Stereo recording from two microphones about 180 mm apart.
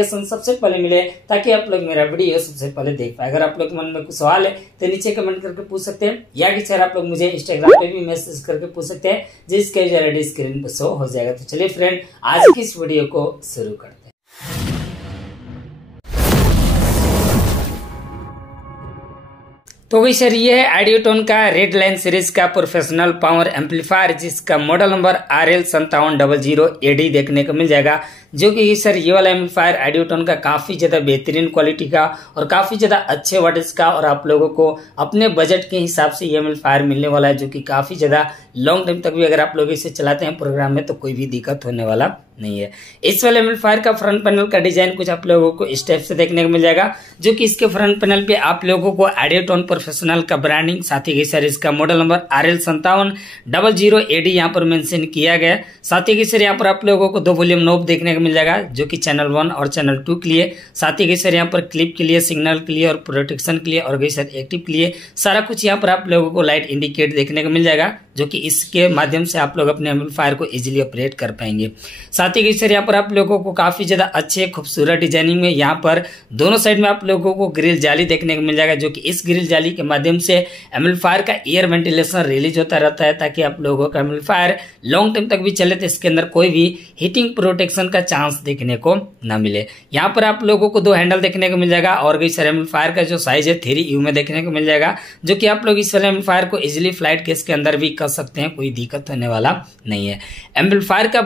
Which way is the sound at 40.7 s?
Centre (ahead or behind).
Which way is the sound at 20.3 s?
Centre (ahead or behind).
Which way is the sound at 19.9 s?
Centre (ahead or behind).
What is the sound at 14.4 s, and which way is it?
Music, centre (ahead or behind).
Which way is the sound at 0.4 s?
20° left (ahead or behind).